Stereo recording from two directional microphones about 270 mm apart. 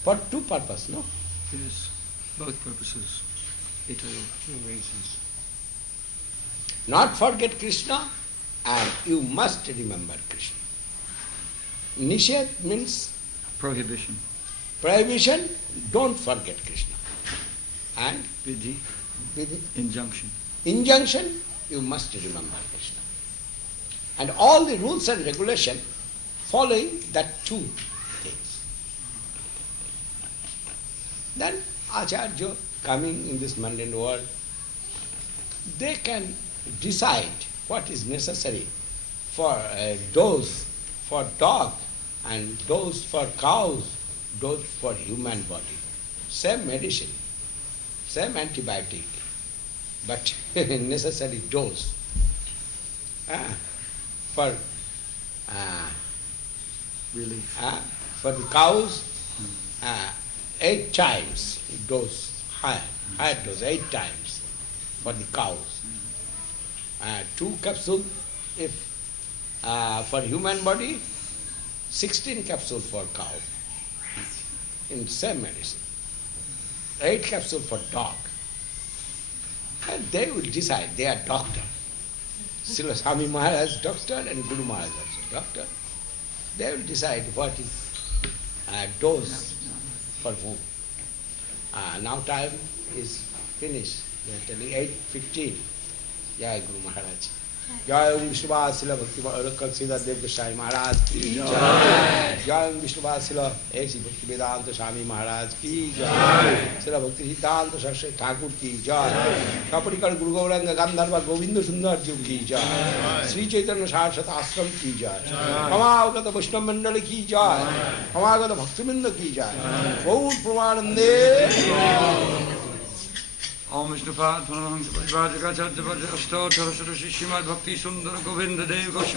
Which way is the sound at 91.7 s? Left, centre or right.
Centre.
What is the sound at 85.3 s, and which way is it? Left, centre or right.
Speech, centre.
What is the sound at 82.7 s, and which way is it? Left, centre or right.
Speech, centre.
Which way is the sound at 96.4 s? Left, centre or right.
Centre.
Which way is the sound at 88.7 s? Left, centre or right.
Centre.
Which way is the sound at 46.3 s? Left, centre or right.
Centre.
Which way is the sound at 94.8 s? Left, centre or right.
Centre.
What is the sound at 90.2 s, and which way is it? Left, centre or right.
A man's voice, centre.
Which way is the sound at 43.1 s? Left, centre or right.
Centre.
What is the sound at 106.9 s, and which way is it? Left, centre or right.
A man's voice, centre.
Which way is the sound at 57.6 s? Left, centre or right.
Centre.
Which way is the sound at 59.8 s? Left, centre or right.
Centre.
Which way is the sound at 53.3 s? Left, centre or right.
Centre.